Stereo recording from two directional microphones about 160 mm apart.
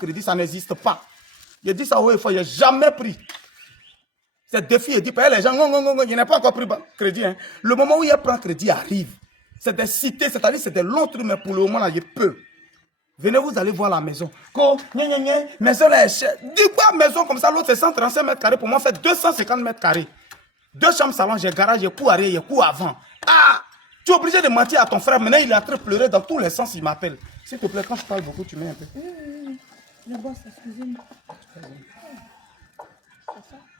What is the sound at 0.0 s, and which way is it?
A man's voice, 30° right (ahead or behind).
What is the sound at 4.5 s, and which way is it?
A man's voice, 30° right (ahead or behind).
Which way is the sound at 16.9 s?
30° right (ahead or behind).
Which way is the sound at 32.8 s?
5° right (ahead or behind).